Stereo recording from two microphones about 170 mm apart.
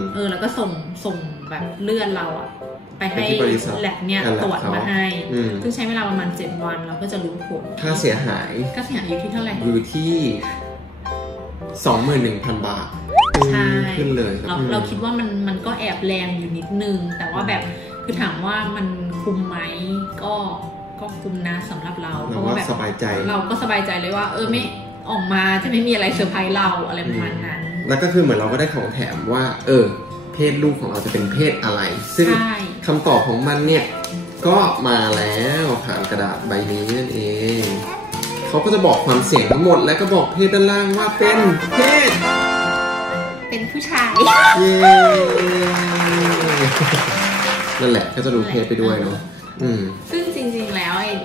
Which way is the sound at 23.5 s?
Centre (ahead or behind).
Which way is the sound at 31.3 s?
20° right (ahead or behind).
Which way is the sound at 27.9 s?
15° right (ahead or behind).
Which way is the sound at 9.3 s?
Centre (ahead or behind).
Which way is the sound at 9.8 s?
15° right (ahead or behind).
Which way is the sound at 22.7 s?
15° right (ahead or behind).